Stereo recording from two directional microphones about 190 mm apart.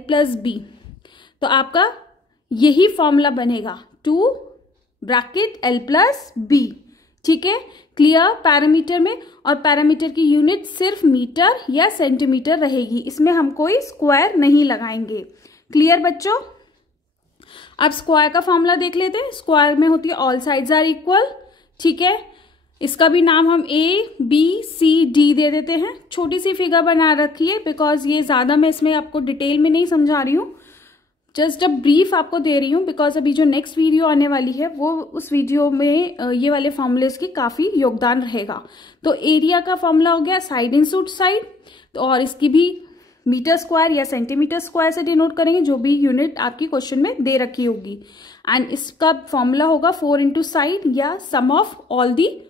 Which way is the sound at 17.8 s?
25° left (ahead or behind).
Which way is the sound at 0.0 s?
25° left (ahead or behind).